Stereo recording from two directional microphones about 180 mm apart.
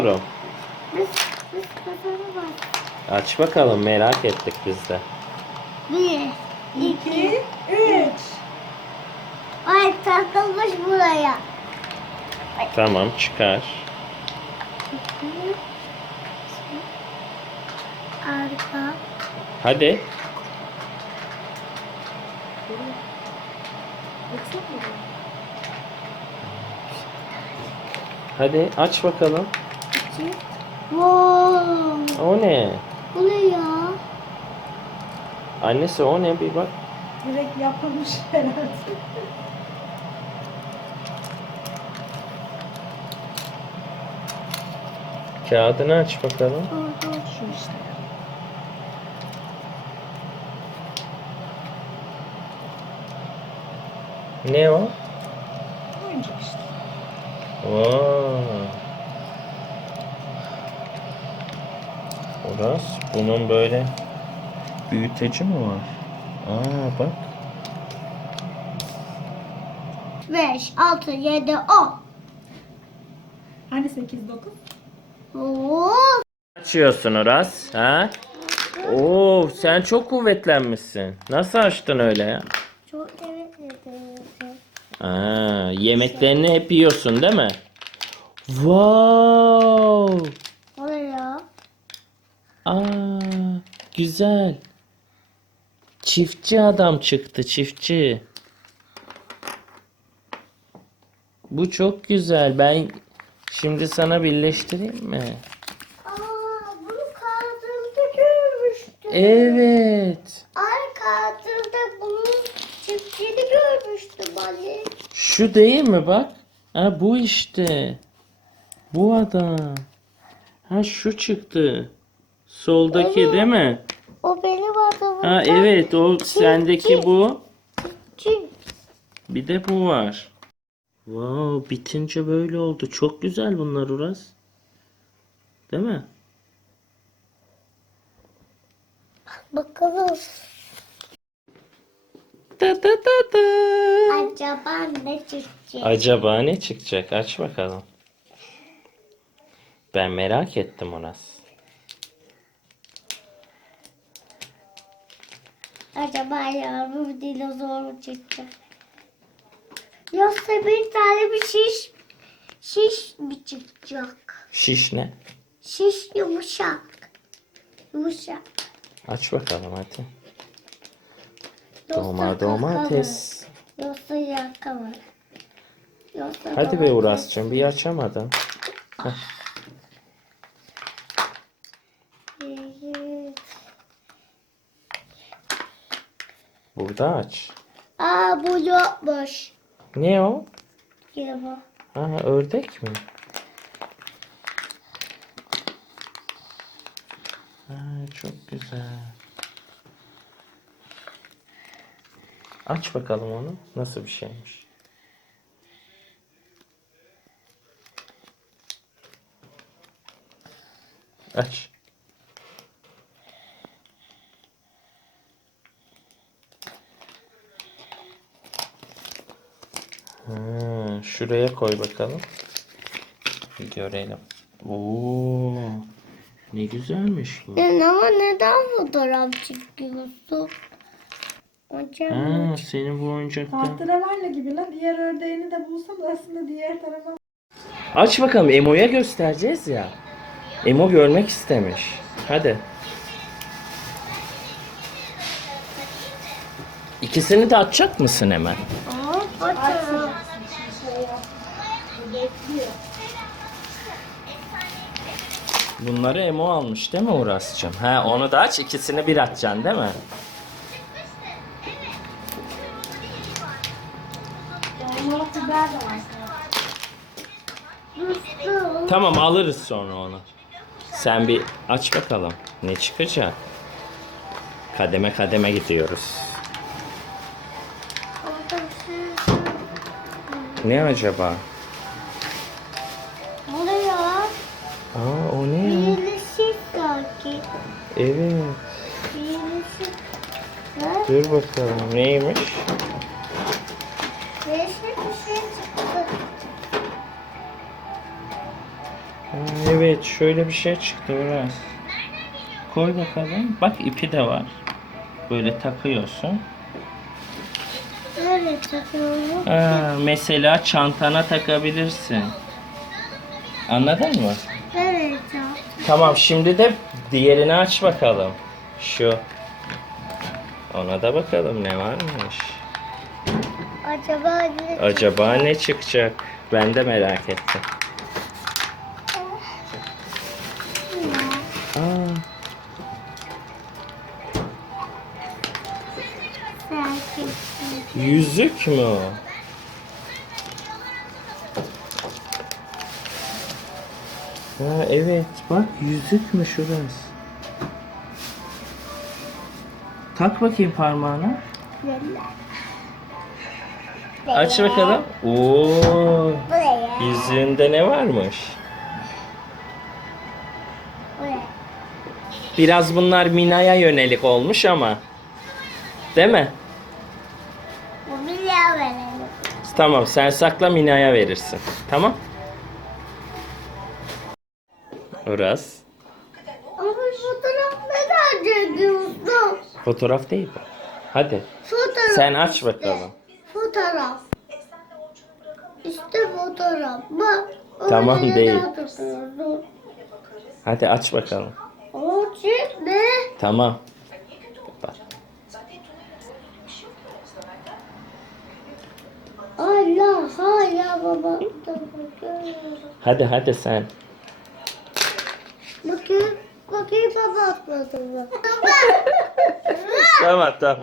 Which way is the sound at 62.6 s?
10° left (ahead or behind).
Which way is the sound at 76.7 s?
15° left (ahead or behind).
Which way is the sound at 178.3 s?
Centre (ahead or behind).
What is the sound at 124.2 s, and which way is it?
Speech, 30° left (ahead or behind).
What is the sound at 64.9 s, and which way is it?
Speech, 15° left (ahead or behind).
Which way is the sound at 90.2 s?
Centre (ahead or behind).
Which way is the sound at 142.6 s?
Centre (ahead or behind).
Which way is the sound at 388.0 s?
25° left (ahead or behind).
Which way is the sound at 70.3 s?
5° right (ahead or behind).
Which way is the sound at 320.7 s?
Centre (ahead or behind).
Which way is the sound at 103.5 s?
20° right (ahead or behind).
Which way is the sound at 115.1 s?
20° right (ahead or behind).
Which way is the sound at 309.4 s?
5° left (ahead or behind).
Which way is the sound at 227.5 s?
50° left (ahead or behind).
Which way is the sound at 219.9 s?
10° left (ahead or behind).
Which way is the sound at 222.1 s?
30° left (ahead or behind).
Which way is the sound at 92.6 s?
30° right (ahead or behind).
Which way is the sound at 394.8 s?
15° left (ahead or behind).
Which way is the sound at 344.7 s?
30° left (ahead or behind).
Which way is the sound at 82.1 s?
10° right (ahead or behind).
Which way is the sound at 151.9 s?
Centre (ahead or behind).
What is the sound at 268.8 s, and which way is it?
Speech, 35° left (ahead or behind).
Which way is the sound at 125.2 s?
5° right (ahead or behind).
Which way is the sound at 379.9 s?
Centre (ahead or behind).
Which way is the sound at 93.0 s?
35° right (ahead or behind).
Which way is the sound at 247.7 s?
50° left (ahead or behind).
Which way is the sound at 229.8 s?
60° left (ahead or behind).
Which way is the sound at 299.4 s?
15° right (ahead or behind).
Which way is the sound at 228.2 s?
50° left (ahead or behind).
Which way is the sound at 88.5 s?
35° right (ahead or behind).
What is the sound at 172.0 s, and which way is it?
Speech, 20° left (ahead or behind).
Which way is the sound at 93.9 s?
35° right (ahead or behind).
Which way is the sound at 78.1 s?
Centre (ahead or behind).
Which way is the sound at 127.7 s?
15° left (ahead or behind).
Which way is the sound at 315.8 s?
15° left (ahead or behind).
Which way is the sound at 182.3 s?
10° right (ahead or behind).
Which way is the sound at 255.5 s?
10° left (ahead or behind).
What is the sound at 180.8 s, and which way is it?
Crumpling, 5° right (ahead or behind).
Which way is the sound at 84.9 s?
25° right (ahead or behind).